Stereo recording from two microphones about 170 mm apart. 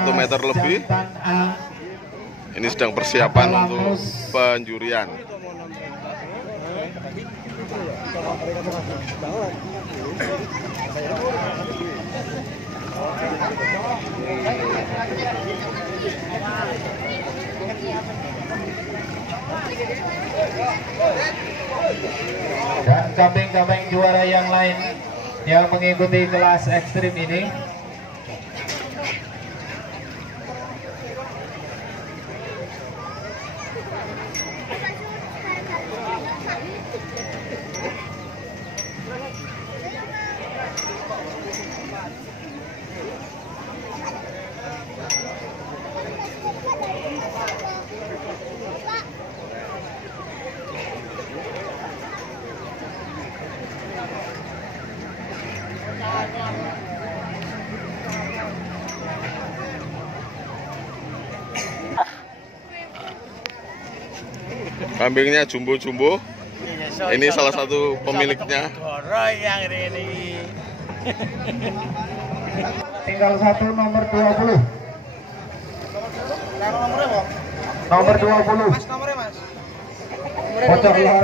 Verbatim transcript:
satu meter lebih. Ini sedang persiapan untuk penjurian. Dan kambing-kambing juara yang lain yang mengikuti kelas ekstrim ini kambingnya jumbo-jumbo. Ini salah satu pemiliknya. Tinggal satu, nomor dua puluh. Nomor dua puluh. Pocok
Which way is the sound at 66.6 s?
10° left (ahead or behind).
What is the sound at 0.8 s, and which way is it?
Speech, 50° left (ahead or behind).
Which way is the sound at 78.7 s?
30° left (ahead or behind).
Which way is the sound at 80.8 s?
40° left (ahead or behind).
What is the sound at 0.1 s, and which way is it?
Speech, 15° left (ahead or behind).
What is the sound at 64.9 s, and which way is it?
Speech, 5° left (ahead or behind).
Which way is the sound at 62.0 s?
10° left (ahead or behind).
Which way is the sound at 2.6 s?
5° left (ahead or behind).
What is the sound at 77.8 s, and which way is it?
A man's voice, 5° left (ahead or behind).